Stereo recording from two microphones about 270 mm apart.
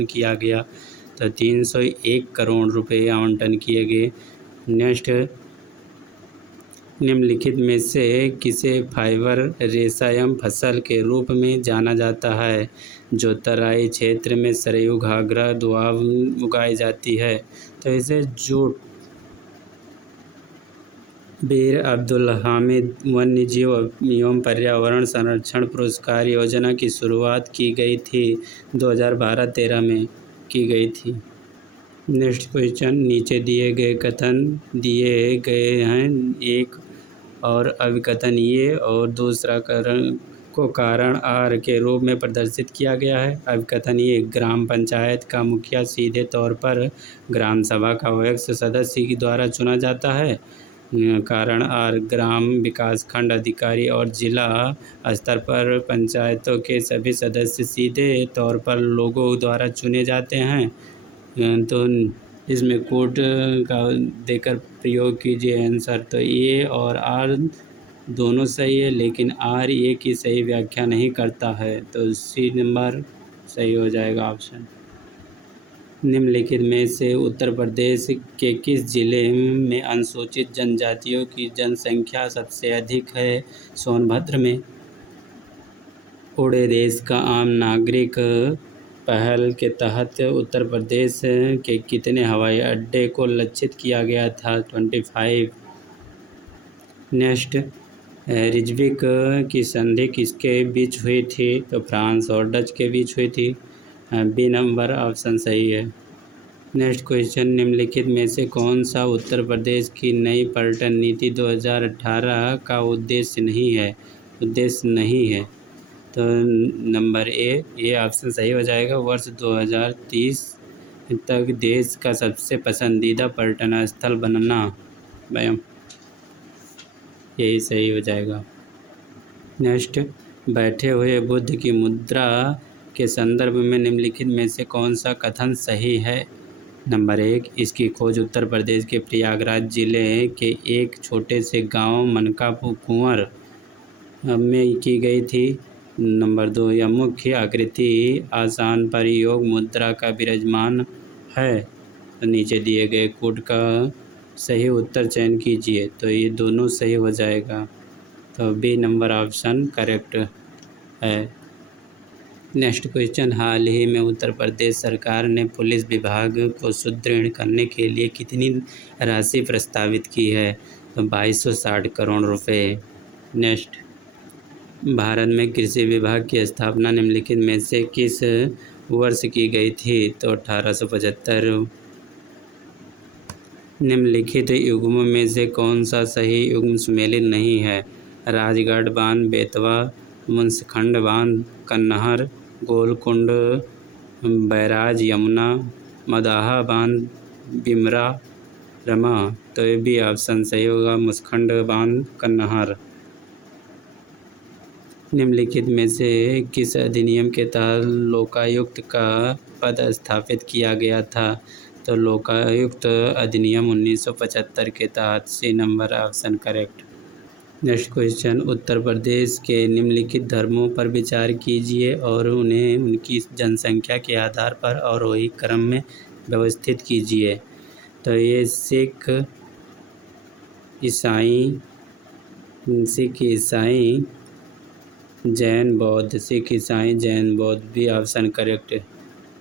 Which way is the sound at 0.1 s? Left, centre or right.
Right.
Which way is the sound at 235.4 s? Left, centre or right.
Right.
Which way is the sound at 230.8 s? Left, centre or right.
Right.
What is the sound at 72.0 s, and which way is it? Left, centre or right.
Speech, right.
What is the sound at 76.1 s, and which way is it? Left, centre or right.
Speech, right.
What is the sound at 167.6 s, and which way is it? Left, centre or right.
Speech, right.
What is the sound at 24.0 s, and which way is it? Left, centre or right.
Speech, right.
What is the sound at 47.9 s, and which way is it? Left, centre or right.
Speech, right.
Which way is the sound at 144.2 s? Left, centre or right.
Right.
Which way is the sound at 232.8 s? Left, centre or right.
Right.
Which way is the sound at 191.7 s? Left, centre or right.
Right.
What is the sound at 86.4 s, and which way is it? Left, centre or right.
Speech, right.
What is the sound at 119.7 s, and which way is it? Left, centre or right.
Speech, right.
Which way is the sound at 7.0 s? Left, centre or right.
Right.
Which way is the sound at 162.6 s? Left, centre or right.
Right.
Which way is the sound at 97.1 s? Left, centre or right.
Right.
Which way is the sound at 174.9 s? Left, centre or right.
Right.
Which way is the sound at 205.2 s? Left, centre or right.
Right.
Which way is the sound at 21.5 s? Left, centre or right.
Right.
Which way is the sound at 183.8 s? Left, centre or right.
Right.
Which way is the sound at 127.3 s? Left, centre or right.
Right.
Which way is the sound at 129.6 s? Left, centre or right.
Right.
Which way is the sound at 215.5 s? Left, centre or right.
Right.